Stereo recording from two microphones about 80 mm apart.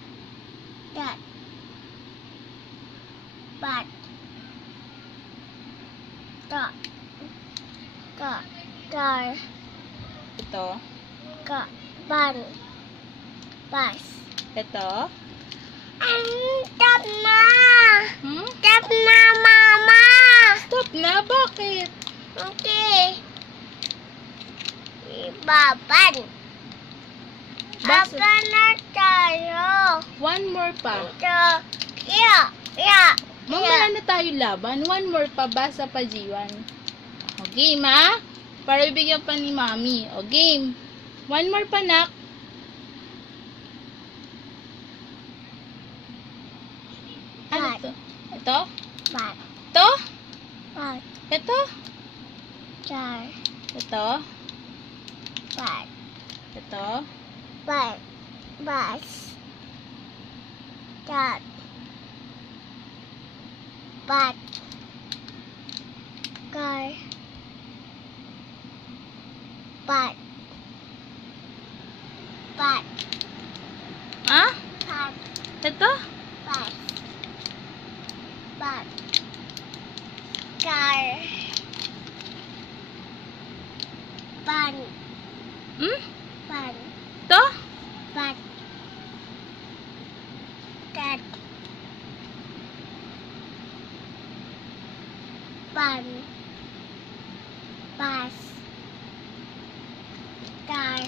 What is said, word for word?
Dot. But. Dot. Dot. Dar. Ito. Ka. Ban. Bus. Ito. Ang stop na. Hmm? Stop na, Mama. Stop na? Bakit? Okay. Baban. Baka na tayo. One more pa. Ito. Yeah. Yeah. Mamaya na tayo laban. One more pa. Basa pa, Jiwan. O, game, ha? Para ibigyan pa ni Mami. O, game. One more pa, nak. Ano to? Ito? Bat. Ito? Bat. Ito? Char. Ito? Bat. Ito? Bat. Bus. Dot. Bat. Car. Bat. Bat. Ah? Bat. Ito? Bat. Bat. Car. Ban. Hmm? Ban. Ito? Bat. Cat. Ban. Bus. Car.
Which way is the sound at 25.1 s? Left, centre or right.
Centre.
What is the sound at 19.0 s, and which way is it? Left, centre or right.
Child singing, right.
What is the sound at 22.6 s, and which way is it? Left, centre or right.
A child's voice, right.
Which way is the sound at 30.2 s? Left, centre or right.
Centre.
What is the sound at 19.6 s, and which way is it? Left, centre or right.
Cat, right.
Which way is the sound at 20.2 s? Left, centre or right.
Centre.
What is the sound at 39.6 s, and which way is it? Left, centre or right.
A woman's voice, right.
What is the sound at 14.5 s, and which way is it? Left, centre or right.
Speech, centre.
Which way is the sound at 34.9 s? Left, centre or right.
Right.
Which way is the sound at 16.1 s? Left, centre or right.
Right.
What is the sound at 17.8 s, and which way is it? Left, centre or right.
Baby cry, right.